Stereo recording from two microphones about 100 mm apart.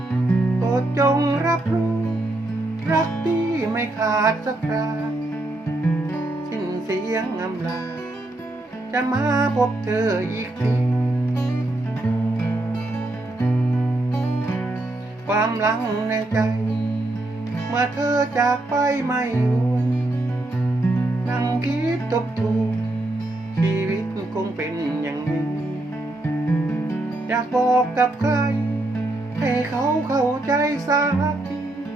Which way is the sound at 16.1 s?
35° right (ahead or behind).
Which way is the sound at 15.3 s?
25° right (ahead or behind).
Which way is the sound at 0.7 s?
35° right (ahead or behind).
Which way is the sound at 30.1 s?
35° right (ahead or behind).